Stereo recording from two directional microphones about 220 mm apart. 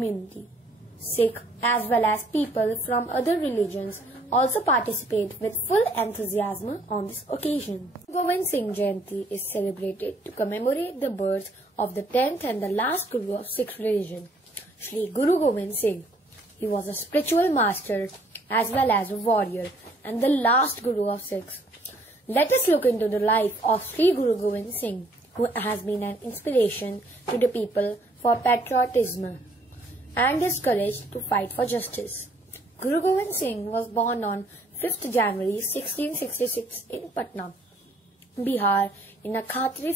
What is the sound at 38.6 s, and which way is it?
Speech, 10° left (ahead or behind).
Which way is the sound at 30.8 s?
25° left (ahead or behind).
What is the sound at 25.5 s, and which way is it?
Speech, 10° left (ahead or behind).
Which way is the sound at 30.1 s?
10° left (ahead or behind).